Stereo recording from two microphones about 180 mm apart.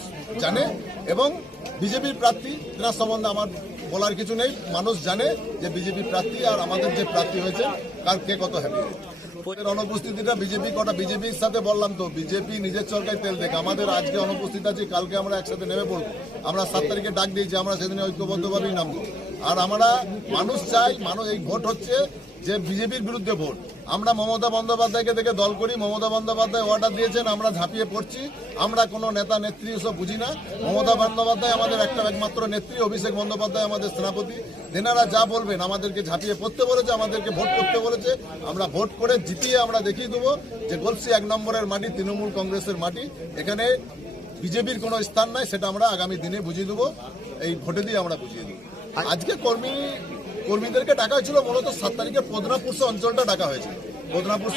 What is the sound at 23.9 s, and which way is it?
A man's voice, centre (ahead or behind).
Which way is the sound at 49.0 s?
Centre (ahead or behind).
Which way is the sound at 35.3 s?
Centre (ahead or behind).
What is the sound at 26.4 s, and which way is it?
A man's voice, 25° left (ahead or behind).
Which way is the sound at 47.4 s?
25° left (ahead or behind).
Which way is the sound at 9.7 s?
25° left (ahead or behind).